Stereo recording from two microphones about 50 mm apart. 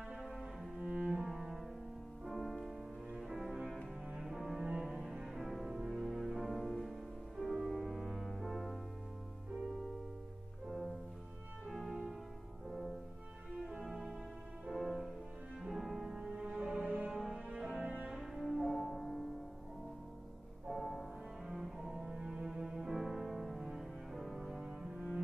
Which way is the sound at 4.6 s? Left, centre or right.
Centre.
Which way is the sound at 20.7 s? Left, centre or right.
Centre.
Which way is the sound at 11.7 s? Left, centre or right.
Centre.